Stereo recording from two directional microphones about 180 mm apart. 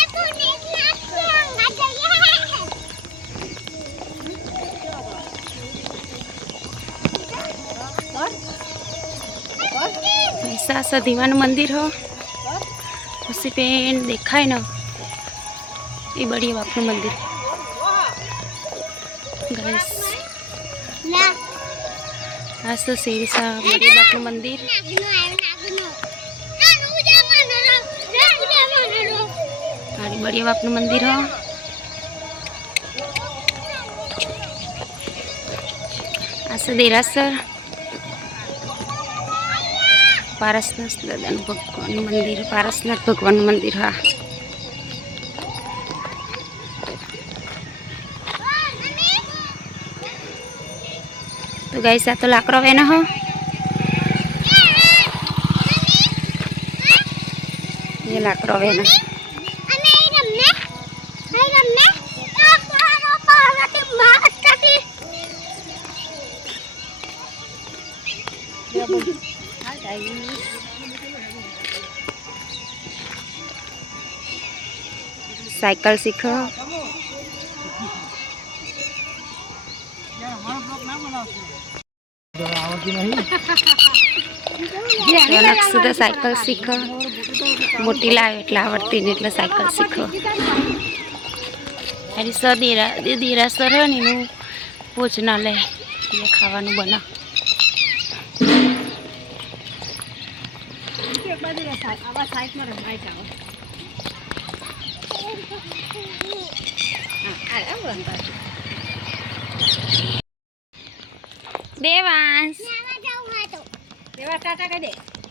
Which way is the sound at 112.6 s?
45° right (ahead or behind).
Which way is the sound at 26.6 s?
50° right (ahead or behind).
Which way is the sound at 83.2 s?
55° right (ahead or behind).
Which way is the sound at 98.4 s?
40° left (ahead or behind).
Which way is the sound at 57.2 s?
65° right (ahead or behind).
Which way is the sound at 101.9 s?
45° right (ahead or behind).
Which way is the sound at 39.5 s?
70° left (ahead or behind).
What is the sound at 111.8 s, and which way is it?
Speech, 30° right (ahead or behind).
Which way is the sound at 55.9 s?
50° right (ahead or behind).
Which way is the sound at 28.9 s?
45° right (ahead or behind).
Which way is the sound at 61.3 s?
40° left (ahead or behind).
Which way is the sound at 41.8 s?
Centre (ahead or behind).